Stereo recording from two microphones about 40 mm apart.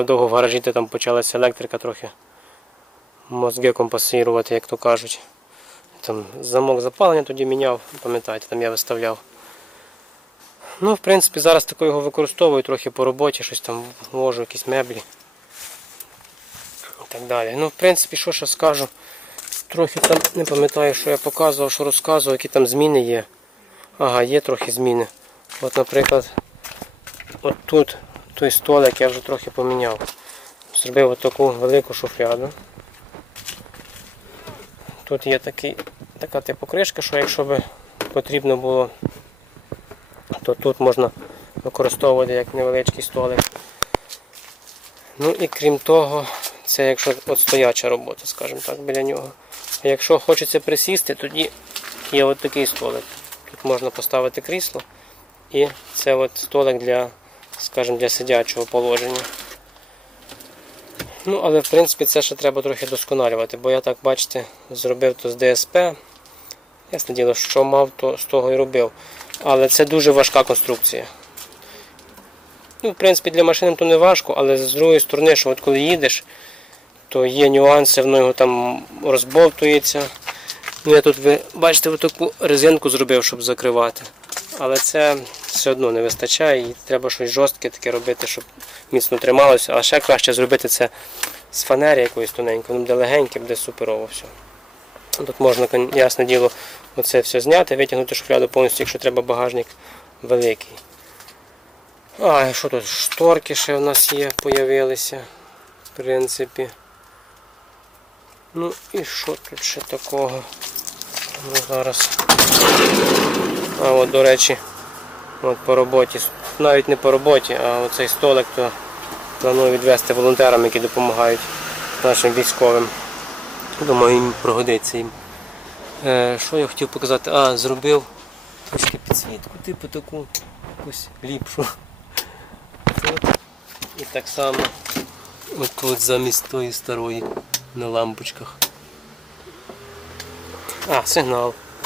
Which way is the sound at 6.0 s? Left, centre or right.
Right.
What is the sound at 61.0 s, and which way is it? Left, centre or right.
Speech, left.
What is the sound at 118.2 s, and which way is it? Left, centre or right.
Bee, right.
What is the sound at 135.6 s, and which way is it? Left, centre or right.
Speech, centre.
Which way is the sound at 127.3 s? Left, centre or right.
Centre.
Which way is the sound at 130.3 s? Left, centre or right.
Left.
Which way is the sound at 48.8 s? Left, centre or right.
Left.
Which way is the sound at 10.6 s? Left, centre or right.
Right.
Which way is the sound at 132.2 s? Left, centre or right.
Left.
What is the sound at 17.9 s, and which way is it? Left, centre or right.
Speech, right.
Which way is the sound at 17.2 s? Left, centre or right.
Centre.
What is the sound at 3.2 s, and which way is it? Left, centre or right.
Speech, right.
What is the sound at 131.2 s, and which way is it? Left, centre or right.
Speech, left.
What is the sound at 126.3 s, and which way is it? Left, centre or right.
Speech, right.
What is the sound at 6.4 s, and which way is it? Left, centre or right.
Speech, right.